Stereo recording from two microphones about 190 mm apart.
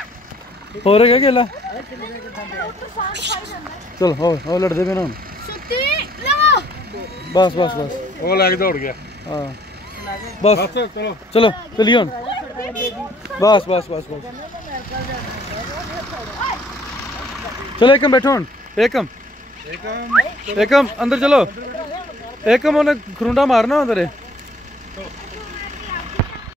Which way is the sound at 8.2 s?
55° left (ahead or behind).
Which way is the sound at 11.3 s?
25° left (ahead or behind).